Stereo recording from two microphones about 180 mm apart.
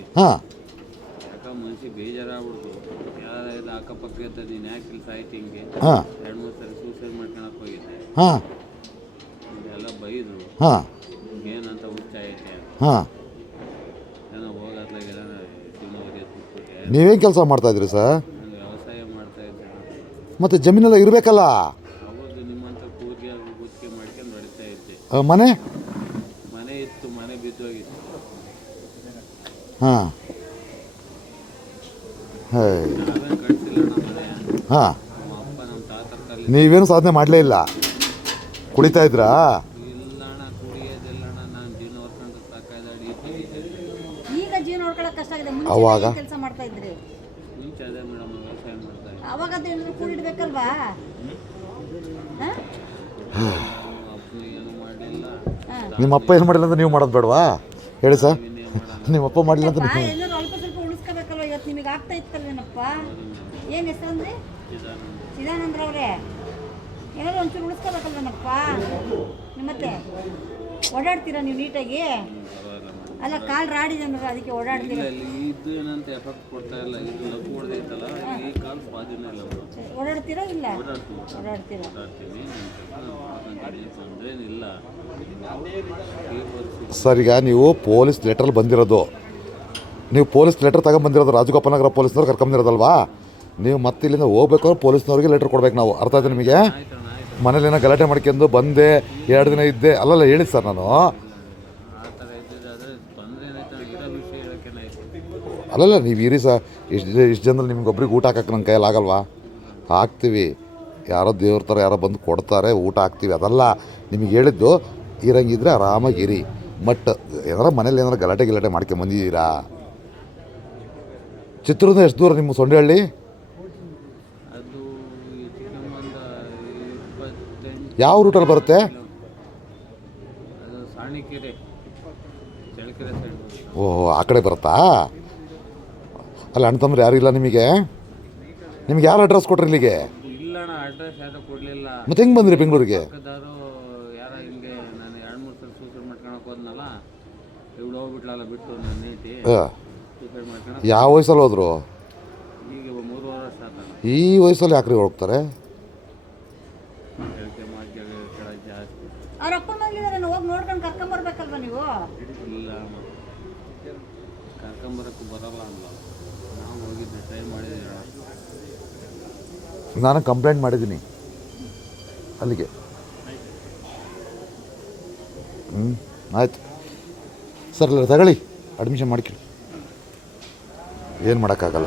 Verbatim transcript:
ಹಾಂ ಯಾಕೆ ಮನುಷ್ಯ ಬೇಜಾರಾಗ್ಬಿಡ್ತು ಯಾರು ಅಕ್ಕಪಕ್ಕ ಇರ್ತದೆ ನೀನು ಯಾಕೆ ಕೆಲಸ ಆಯ್ತು ಹಿಂಗೆ ಹಾಂ ಎರಡು ಮೂರು ಸರಿ ಸೂಸೈಡ್ ಮಾಡ್ಕೊಳಕ್ಕೆ ಹೋಗಿದ್ದೆ ಹಾಂ ಎಲ್ಲ ಬೈದು ಹಾಂ ಏನಂತ ಹುಚ್ಚ ಐತೆ ಹಾಂ ಏನೋ ಹೋಗೋದ್ಲಾಗೆಲ್ಲ ನೀವೇನು ಕೆಲಸ ಮಾಡ್ತಾಯಿದ್ರಿ ಸರ್? ವ್ಯವಸಾಯ ಮಾಡ್ತಾಯಿದ್ದೆ. ಮತ್ತು ಜಮೀನೆಲ್ಲ ಇರಬೇಕಲ್ಲ? ಅವಾಗ ನಿಮ್ಮಂಥ ಕೂರ್ಗೆ ಗುತ್ತಿಗೆ ಮಾಡ್ಕೊಂಡು ಹೊಡಿತಾ ಇದ್ದೆ. ಮನೆ ಮನೆ ಇತ್ತು, ಮನೆ ಬಿದ್ದೋಗಿತ್ತು. ಹಾಂ ನಾವೇನು ಕಳಿಸಿಲ್ಲ ನಮ್ಮ ಮನೆ. ಹಾಂ ನಮ್ಮ ಅಪ್ಪ ನಮ್ಮ ತಾತರ ಕಲ್ಲಿ. ನೀವೇನು ಸಾಧನೆ ಮಾಡಲೇ ಇಲ್ಲ? ಕುಡಿತಾ ಇದ್ರಾ? ಇಲ್ಲಣ್ಣ, ಕುಡಿಯೋದಿಲ್ಲಣ್ಣ. ನಾನು ಜೀವನ ಹೊರ್ಕೊಂಡು ಸಾಕಾಯ್ದಾಡಿ ಈಗ ಜೀವನ ಹೊರ್ಕೊಳ್ಳೋಕೆ ಕಷ್ಟ ಆಗಿದೆ. ಅವಾಗ ಕೆಲಸ ಮಾಡ್ತಾ ಇದ್ರಿ? ಮುಂಚೆ ಅದೇ ಮೇಡಮ್ ವ್ಯವಸಾಯ ಮಾಡ್ತಾ ಇದ್ದೆ. ಅವಾಗ ಅದೇನು ಕೂಡಿಡ್ಬೇಕಲ್ವಾ? ಅಪ್ಪ ಏನು ಮಾಡಲಿಲ್ಲ. ನಿಮ್ಮ ಅಪ್ಪ ಏನು ಮಾಡಿಲ್ಲ ಅಂತ ನೀವು ಮಾಡೋದು ಬೇಡವಾ? ಹೇಳಿ ಸರ್. ನಿಮ್ಮ ಅಪ್ಪ ಮಾಡಲಿಲ್ಲ ಅಂತ ನೀವು ಎಲ್ಲರೂ ಅಲ್ಪ ಸ್ವಲ್ಪ ಉಳಿಸ್ಕೋಬೇಕಲ್ವ? ಇವತ್ತು ನಿಮಗೆ ಆಗ್ತಾ ಇತ್ತಲ್ವೇನಪ್ಪ? ಏನು ಹೆಸರು ಅಂದರೆ? ಚಿದಾನಂದ್ರವ್ರೆ. ಏನಾದ್ರು ಒಂಚೂರು ಉಳಿಸ್ಕೋಬೇಕಲ್ವೇನಪ್ಪ? ಮತ್ತೆ ಓಡಾಡ್ತೀರಾ ನೀವು ನೀಟಾಗಿ? ಅಲ್ಲ, ಕಾಲು ರಾಡಿದೆ ಅಂದ್ರೆ ಅದಕ್ಕೆ ಓಡಾಡ್ತೀರಾ? ಓಡಾಡ್ತೀರಾ ಇಲ್ಲ? ಓಡಾಡ್ತೀರಾ? ಸರ್, ಈಗ ನೀವು ಪೊಲೀಸ್ ಲೆಟರ್ ಬಂದಿರೋದು, ನೀವು ಪೊಲೀಸ್ ಲೆಟರ್ ತಗೊಂಡ್ಬಂದಿರೋದು ರಾಜಗೋಪಾಲನಗರ ಪೊಲೀಸ್ನವ್ರು ಕರ್ಕೊಂಬಂದಿರೋದಲ್ವಾ? ನೀವು ಮತ್ತೆ ಇಲ್ಲಿಂದ ಹೋಗ್ಬೇಕು ಅಂದ್ರೆ ಪೊಲೀಸ್ನವ್ರಿಗೆ ಲೆಟರ್ ಕೊಡ್ಬೇಕು ನಾವು. ಅರ್ಥ ಆಯ್ತು ನಿಮಗೆ? ಮನೇಲಿ ಏನೋ ಗಲಾಟೆ ಮಾಡ್ಕೊಂಡು ಬಂದೆ, ಎರಡು ದಿನ ಇದ್ದೆ ಅಲ್ಲಲ್ಲ ಹೇಳಿ ಸರ್. ನಾನು ಅಲ್ಲಲ್ಲ, ನೀವು ಇರಿ ಸರ್. ಇಷ್ಟು ಇಷ್ಟು ಜನರಲ್ಲಿ ನಿಮ್ಗೆ ಒಬ್ರಿಗೆ ಊಟ ಹಾಕಕ್ಕೆ ನನ್ನ ಕೈಯಲ್ಲಿ ಆಗಲ್ವಾ? ಹಾಕ್ತೀವಿ. ಯಾರೋ ದೇವ್ರ ಥರ ಯಾರೋ ಬಂದು ಕೊಡ್ತಾರೆ, ಊಟ ಹಾಕ್ತೀವಿ. ಅದಲ್ಲ ನಿಮಗೆ ಹೇಳಿದ್ದು. ಇರಂಗಿದ್ರೆ ಆರಾಮಾಗಿ ಇರಿ. ಬಟ್ ಏನಾರ ಮನೇಲಿ ಏನಾರ ಗಲಾಟೆ ಗಿಲಾಟೆ ಮಾಡ್ಕೊಂಬಂದಿದ್ದೀರಾ? ಚಿತ್ರದುರ್ಗ ಎಷ್ಟು ದೂರ ನಿಮ್ಮ ಸೊಂಡೆಹಳ್ಳಿ? ಯಾವ ರೂಟಲ್ಲಿ ಬರುತ್ತೆ? ಓಹೋ, ಆ ಕಡೆ ಬರುತ್ತಾ? ಅಲ್ಲ, ಅಣ್ಣ ತಮ್ಮರು ಯಾರು ಇಲ್ಲ ನಿಮಗೆ? ನಿಮ್ಗೆ ಯಾರು ಅಡ್ರೆಸ್ ಕೊಟ್ರಿ ಇಲ್ಲಿಗೆ? ಮತ್ತೆ ಹೆಂಗೆ ಬಂದ್ರಿ ಬೆಂಗಳೂರಿಗೆ? ಯಾವ ವಯಸ್ಸಲ್ಲಿ ಹೋದ್ರು? ಈ ವಯಸ್ಸಲ್ಲಿ ಯಾಕ್ರಿ ಹೋಗ್ತಾರೆ? ನಾನು ಕಂಪ್ಲೇಂಟ್ ಮಾಡಿದ್ದೀನಿ ಅಲ್ಲಿಗೆ. ಹ್ಞೂ ಆಯ್ತು ಸರ್, ತಗೊಳ್ಳಿ, ಅಡ್ಮಿಷನ್ ಮಾಡ್ಕೊಳ್ಳಿ. ಏನು ಮಾಡೋಕ್ಕಾಗಲ್ಲ.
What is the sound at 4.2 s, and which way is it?
A man's voice, 15° left (ahead or behind).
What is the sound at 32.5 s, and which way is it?
Speech, 20° left (ahead or behind).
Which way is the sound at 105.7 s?
25° left (ahead or behind).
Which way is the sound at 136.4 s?
25° left (ahead or behind).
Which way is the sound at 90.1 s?
30° left (ahead or behind).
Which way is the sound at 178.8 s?
35° left (ahead or behind).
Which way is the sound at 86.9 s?
25° left (ahead or behind).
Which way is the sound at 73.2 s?
5° left (ahead or behind).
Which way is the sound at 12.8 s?
20° left (ahead or behind).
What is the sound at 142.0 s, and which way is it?
Speech, 30° left (ahead or behind).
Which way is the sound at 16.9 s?
20° left (ahead or behind).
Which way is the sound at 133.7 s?
25° left (ahead or behind).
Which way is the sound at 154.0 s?
25° left (ahead or behind).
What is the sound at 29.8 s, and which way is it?
Speech, 25° left (ahead or behind).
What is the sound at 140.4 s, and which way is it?
Speech, 15° left (ahead or behind).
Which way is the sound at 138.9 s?
25° left (ahead or behind).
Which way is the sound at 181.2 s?
20° left (ahead or behind).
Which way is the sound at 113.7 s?
20° left (ahead or behind).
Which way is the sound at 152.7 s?
15° left (ahead or behind).